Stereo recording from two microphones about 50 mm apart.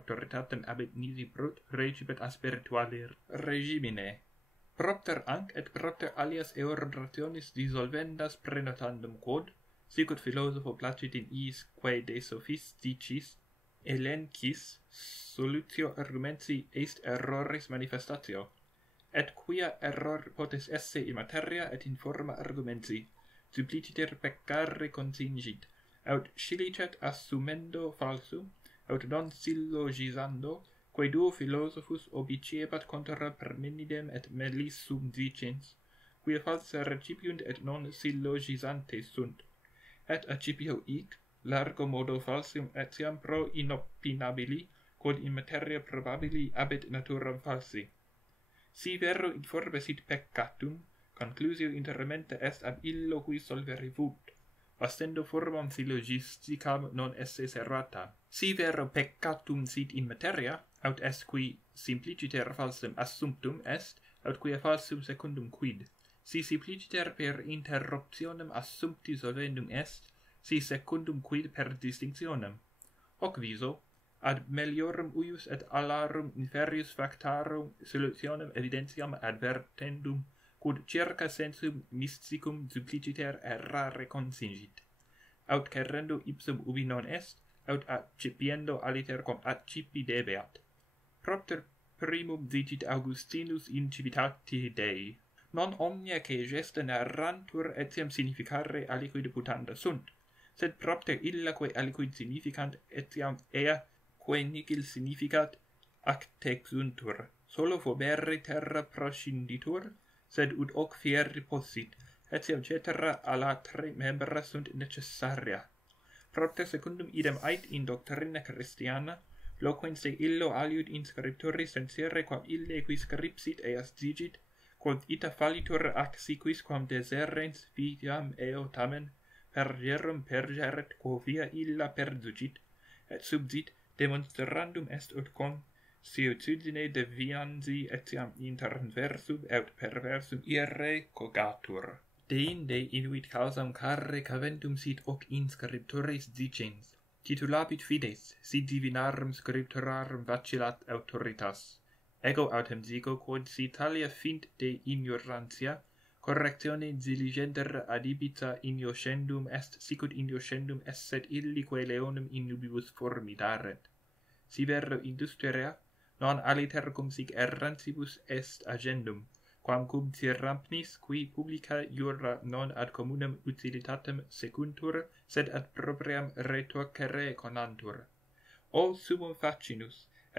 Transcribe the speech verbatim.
autoritatem abit nisi brut regibet aspiritualir regimine. Propter anc et propter alias eordrationis dissolvendas prenotandum quod, sicut philosopho placit in iis quae de sophisticis, elencis solutio argumenti est erroris manifestatio, et quia error potes esse in materia et in forma argumenti, suppliciter peccare consingit, aut scilicet assumendo falsum, aut non syllogisando, quae duo philosophus obiciebat contra Parmenidem et Melissum dicens, quia falsa recipiunt et non syllogisantes sunt, et accipio hic, largo modo falsum etiam pro inopinabili, quod in materia probabili abit naturam falsi. Si vero in forbe sit peccatum, conclusio interamente est ab illo qui solvere vult, ostendo formam syllogisticam non esse servata. Si vero peccatum sit in materia, aut est qui simpliciter falsum assumptum est, aut quia falsum secundum quid. Si simpliciter per interruptionem assumpti solvendum est, si secundum quid per distinctionem. Hoc viso, ad meliorum uius et alarum inferius factarum solutionem evidentiam advertendum, quod circa sensum mysticum simpliciter errare consingit. Aut cerrendo ipsum ubi non est, aut accipiendo aliter quam accipi debeat. Propter primum dicit Augustinus in Civitate Dei. Non omnia que gesta narrantur etiam significare aliquid putanda sunt, sed propter illa quae aliquid significant etiam ea quae nihil significat actexuntur. Solo fobere terra proscinditur, sed ut hoc fieri possit, etiam cetera alatre membra sunt necessaria. Propter secundum idem ait in doctrina Christiana, loquens de illo aliud in scripturis sensere quam ille qui scripsit eas digit, quod ita fallitur ac siquis quam deserens vitiam eo tamen pergerum pergeret quo via illa perducit, et subsit demonstrandum est ut con siutudine devianzi etiam interversum et perversum ire cogatur. Deinde inuit causam carre caventum sit hoc in scripturis dicens, titulabit fides, si divinarum scripturarum vacillat autoritas. Ego autem digo, quod si talia fint de ignorantia, correctione diligenter adibita innocendum est sicut innocendum esset illique leonum in nubibus formidaret. Si vero industria, non aliter cum sic errantibus est agendum, quam cum tirampnis qui publica iura non ad communem utilitatem secuntur, sed ad propriam retorquere conantur. O sumum facinus,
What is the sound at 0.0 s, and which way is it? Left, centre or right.
Speech, centre.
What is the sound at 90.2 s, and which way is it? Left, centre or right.
Speech, centre.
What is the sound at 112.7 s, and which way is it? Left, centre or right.
Speech, centre.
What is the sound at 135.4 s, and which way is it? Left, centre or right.
Speech, centre.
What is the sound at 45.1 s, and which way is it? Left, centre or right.
Speech, centre.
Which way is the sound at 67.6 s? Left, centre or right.
Centre.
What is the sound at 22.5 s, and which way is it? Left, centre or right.
Speech, centre.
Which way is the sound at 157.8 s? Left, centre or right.
Centre.